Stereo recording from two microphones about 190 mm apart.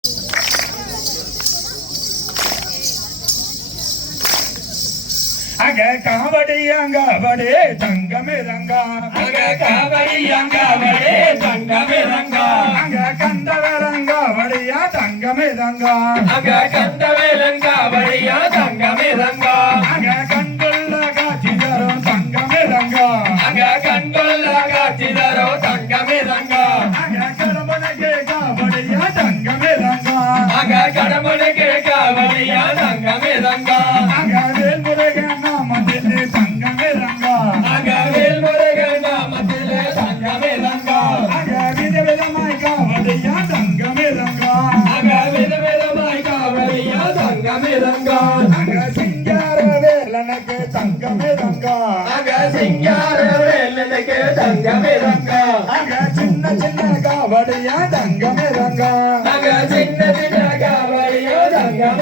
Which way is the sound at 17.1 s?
20° right (ahead or behind).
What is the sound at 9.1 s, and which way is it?
Music, 55° right (ahead or behind).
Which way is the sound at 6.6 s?
70° right (ahead or behind).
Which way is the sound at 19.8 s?
65° right (ahead or behind).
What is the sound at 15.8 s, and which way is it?
Music, 25° right (ahead or behind).